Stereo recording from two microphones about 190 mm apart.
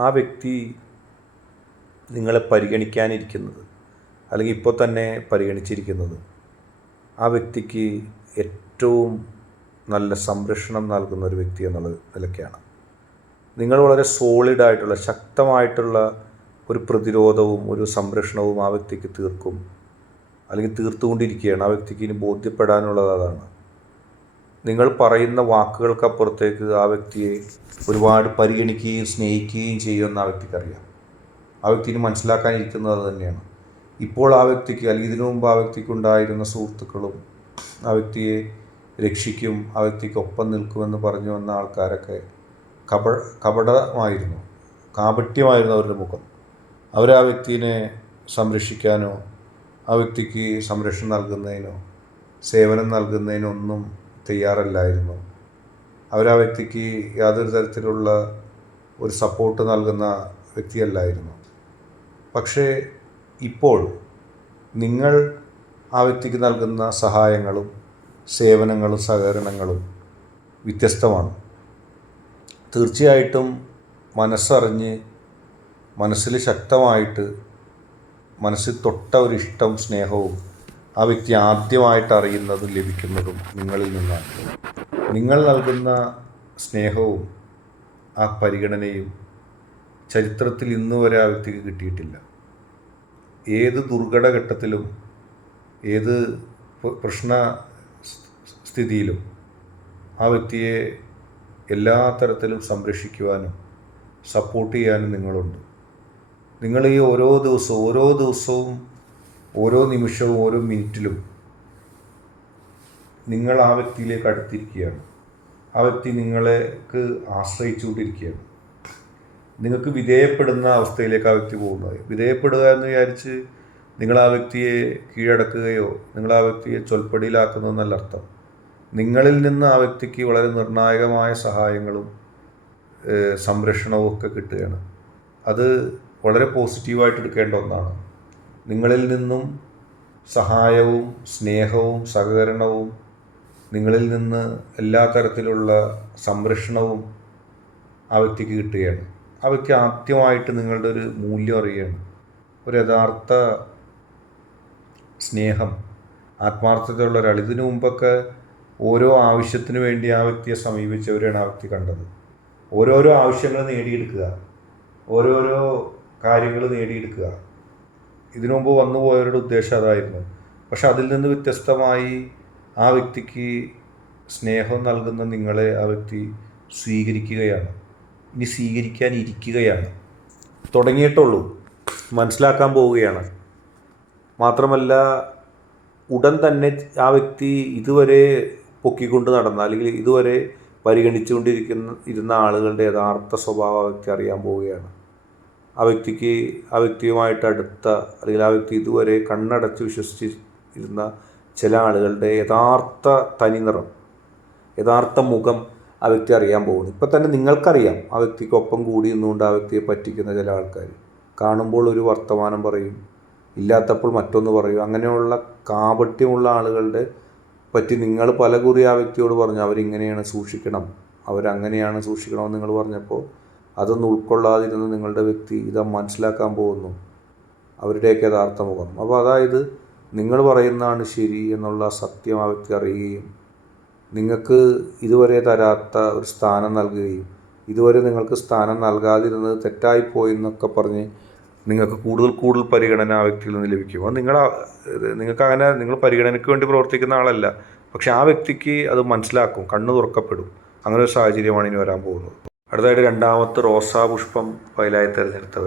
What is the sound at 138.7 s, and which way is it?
Speech, 45° right (ahead or behind).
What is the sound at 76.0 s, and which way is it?
Speech, 25° right (ahead or behind).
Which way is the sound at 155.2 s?
50° right (ahead or behind).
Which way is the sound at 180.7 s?
30° right (ahead or behind).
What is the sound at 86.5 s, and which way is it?
Speech, 50° right (ahead or behind).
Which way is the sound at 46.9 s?
30° right (ahead or behind).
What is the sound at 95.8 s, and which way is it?
A man's voice, 50° right (ahead or behind).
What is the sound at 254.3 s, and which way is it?
Speech, 40° right (ahead or behind).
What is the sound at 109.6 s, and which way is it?
A man's voice, 55° right (ahead or behind).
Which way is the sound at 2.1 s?
10° right (ahead or behind).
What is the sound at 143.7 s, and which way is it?
Speech, 45° right (ahead or behind).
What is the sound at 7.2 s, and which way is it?
Speech, 10° right (ahead or behind).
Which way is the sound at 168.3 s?
45° right (ahead or behind).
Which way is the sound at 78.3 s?
20° right (ahead or behind).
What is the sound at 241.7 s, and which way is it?
Speech, 50° right (ahead or behind).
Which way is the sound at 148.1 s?
45° right (ahead or behind).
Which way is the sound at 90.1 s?
50° right (ahead or behind).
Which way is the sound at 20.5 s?
10° right (ahead or behind).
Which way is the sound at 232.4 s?
15° right (ahead or behind).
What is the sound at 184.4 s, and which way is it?
Speech, 5° right (ahead or behind).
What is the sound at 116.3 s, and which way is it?
Speech, 45° right (ahead or behind).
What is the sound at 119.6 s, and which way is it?
Speech, 55° right (ahead or behind).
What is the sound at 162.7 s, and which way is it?
Speech, 45° right (ahead or behind).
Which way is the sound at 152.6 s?
50° right (ahead or behind).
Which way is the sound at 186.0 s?
10° right (ahead or behind).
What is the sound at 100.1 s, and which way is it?
A man's voice, 50° right (ahead or behind).